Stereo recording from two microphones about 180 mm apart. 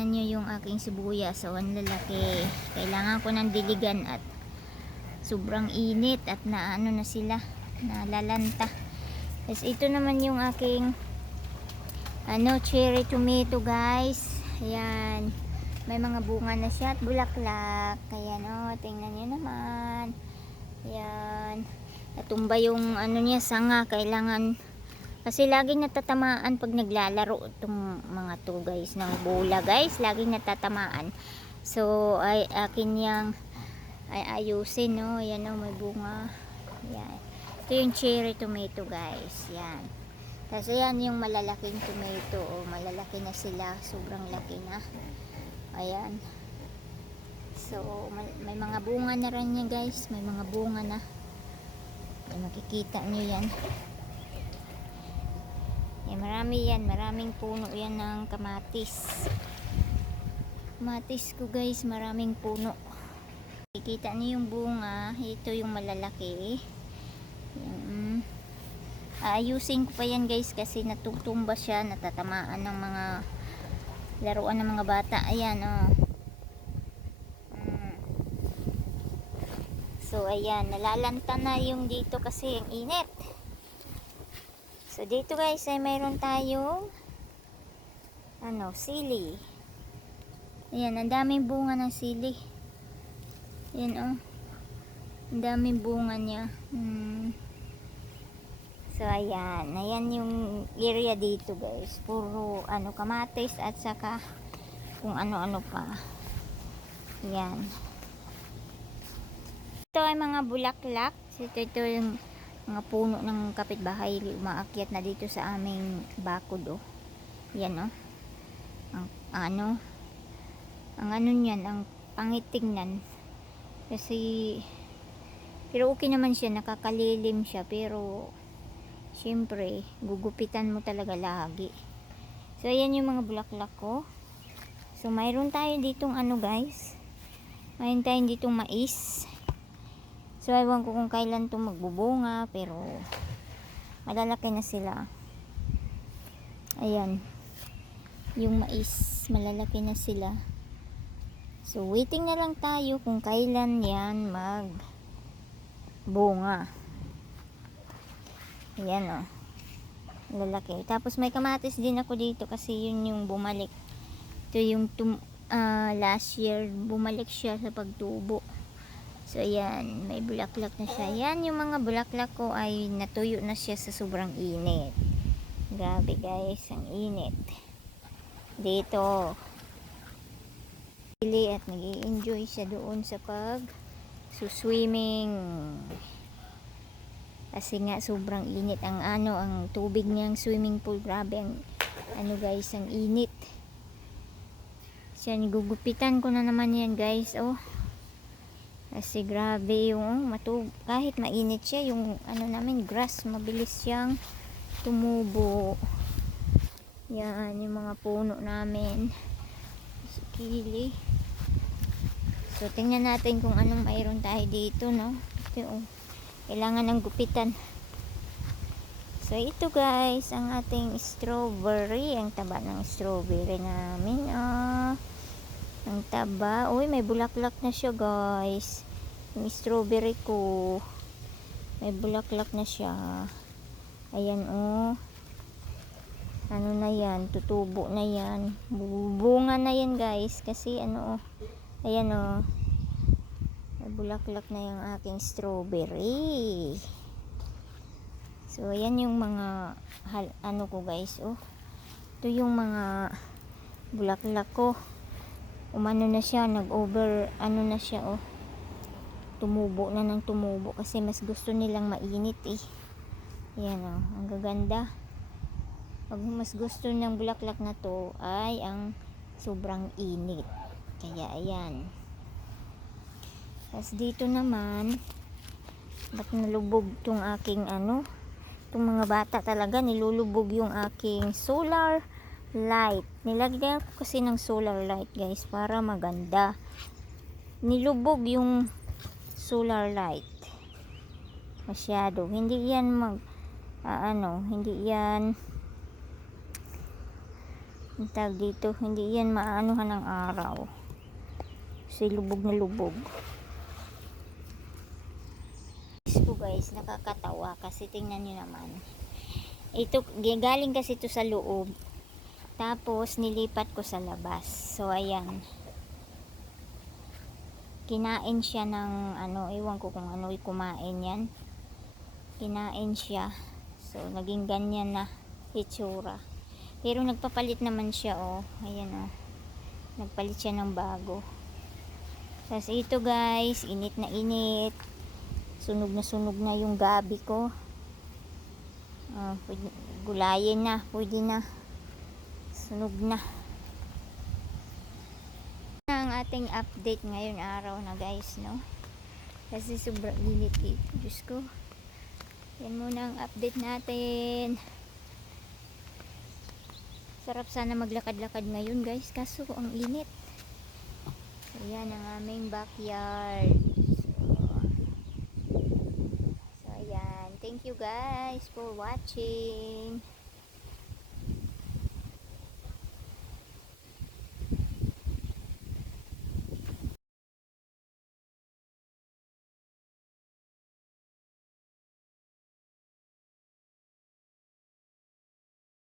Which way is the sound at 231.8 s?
30° left (ahead or behind).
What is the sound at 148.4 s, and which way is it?
Speech, 25° right (ahead or behind).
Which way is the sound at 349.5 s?
10° left (ahead or behind).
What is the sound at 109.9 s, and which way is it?
Speech, 10° right (ahead or behind).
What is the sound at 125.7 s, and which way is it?
Speech, 10° right (ahead or behind).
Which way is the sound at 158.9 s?
5° right (ahead or behind).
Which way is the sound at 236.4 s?
15° left (ahead or behind).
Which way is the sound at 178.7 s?
Centre (ahead or behind).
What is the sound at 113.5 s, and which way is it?
A woman's voice, 10° right (ahead or behind).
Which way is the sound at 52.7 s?
25° right (ahead or behind).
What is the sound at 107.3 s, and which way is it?
Speech, 5° right (ahead or behind).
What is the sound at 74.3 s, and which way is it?
Speech, 5° left (ahead or behind).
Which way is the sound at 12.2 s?
5° right (ahead or behind).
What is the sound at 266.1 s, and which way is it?
Speech, 15° left (ahead or behind).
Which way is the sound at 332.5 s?
Centre (ahead or behind).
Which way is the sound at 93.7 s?
5° right (ahead or behind).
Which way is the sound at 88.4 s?
10° right (ahead or behind).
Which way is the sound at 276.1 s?
Centre (ahead or behind).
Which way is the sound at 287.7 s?
5° right (ahead or behind).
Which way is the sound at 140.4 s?
10° left (ahead or behind).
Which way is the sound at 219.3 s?
10° left (ahead or behind).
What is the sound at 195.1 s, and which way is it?
Speech, 10° left (ahead or behind).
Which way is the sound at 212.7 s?
20° left (ahead or behind).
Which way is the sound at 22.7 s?
5° right (ahead or behind).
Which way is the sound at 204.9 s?
15° left (ahead or behind).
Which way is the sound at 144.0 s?
10° right (ahead or behind).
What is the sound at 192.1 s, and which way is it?
A woman's voice, 25° left (ahead or behind).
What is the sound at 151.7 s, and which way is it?
Speech, 25° right (ahead or behind).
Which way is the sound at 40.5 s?
20° right (ahead or behind).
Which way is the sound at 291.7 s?
5° right (ahead or behind).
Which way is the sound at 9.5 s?
5° right (ahead or behind).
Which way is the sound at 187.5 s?
15° left (ahead or behind).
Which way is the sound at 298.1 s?
Centre (ahead or behind).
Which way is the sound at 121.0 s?
5° right (ahead or behind).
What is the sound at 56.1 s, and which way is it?
Speech, 5° right (ahead or behind).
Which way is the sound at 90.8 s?
Centre (ahead or behind).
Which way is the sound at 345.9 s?
5° left (ahead or behind).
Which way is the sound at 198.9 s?
5° left (ahead or behind).